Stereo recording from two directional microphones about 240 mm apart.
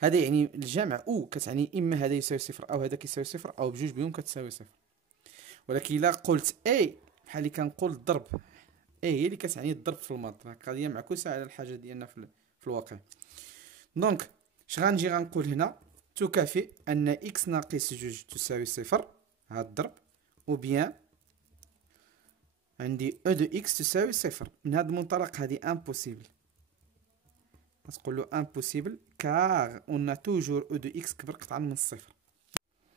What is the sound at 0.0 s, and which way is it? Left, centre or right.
Speech, right.